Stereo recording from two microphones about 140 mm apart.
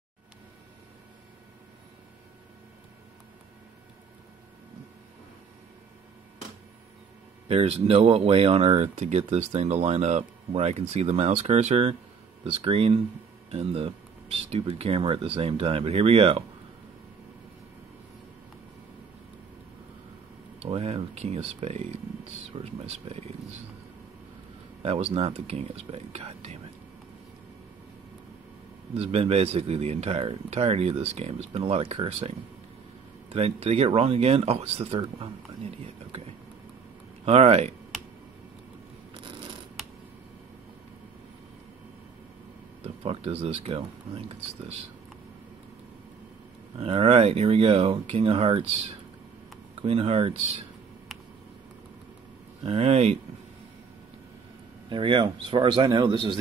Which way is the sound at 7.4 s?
45° right (ahead or behind).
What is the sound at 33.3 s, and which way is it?
Speech, 45° right (ahead or behind).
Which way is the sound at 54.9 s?
35° right (ahead or behind).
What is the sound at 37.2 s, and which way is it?
Speech, 45° right (ahead or behind).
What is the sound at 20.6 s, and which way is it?
Speech, 45° right (ahead or behind).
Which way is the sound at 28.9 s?
45° right (ahead or behind).